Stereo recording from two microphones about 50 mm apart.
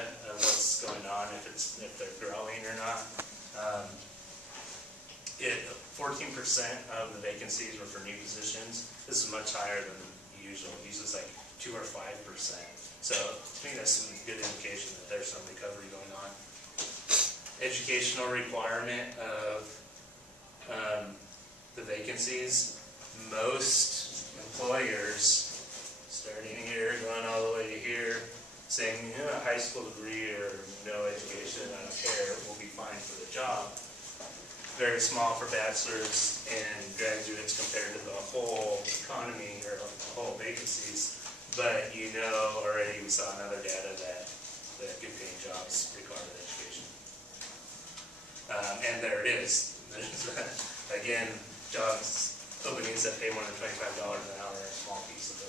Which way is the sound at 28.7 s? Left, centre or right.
Centre.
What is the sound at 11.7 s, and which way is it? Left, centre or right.
A man's voice, centre.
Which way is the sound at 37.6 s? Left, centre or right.
Centre.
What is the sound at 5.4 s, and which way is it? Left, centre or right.
A man's voice, centre.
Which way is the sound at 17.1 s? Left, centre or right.
Centre.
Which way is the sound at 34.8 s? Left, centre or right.
Centre.